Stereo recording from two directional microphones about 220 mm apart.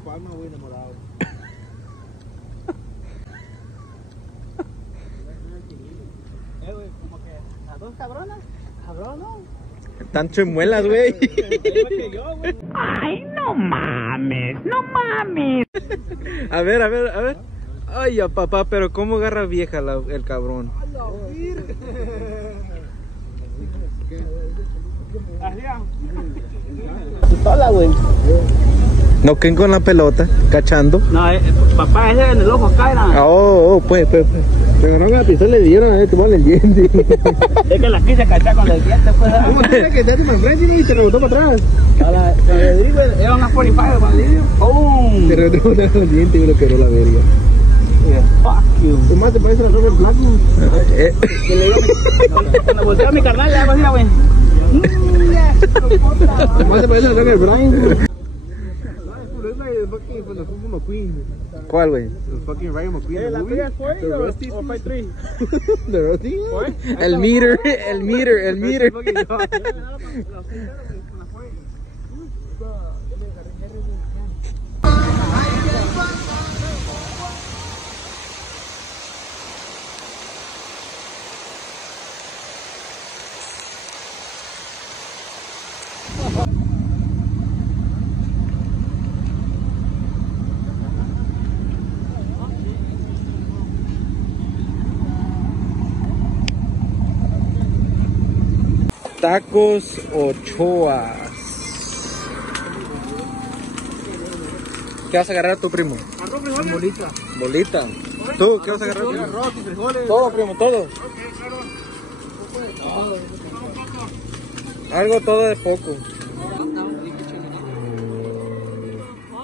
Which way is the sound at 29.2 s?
10° left (ahead or behind).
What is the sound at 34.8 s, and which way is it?
Speech, 45° left (ahead or behind).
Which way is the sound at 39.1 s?
50° left (ahead or behind).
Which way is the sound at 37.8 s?
Centre (ahead or behind).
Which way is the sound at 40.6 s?
35° left (ahead or behind).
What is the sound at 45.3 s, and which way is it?
Speech, 50° left (ahead or behind).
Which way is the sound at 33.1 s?
15° left (ahead or behind).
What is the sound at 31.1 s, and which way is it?
Speech, centre (ahead or behind).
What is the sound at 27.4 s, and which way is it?
A man's voice, 15° left (ahead or behind).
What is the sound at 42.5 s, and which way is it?
Speech, centre (ahead or behind).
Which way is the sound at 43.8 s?
Centre (ahead or behind).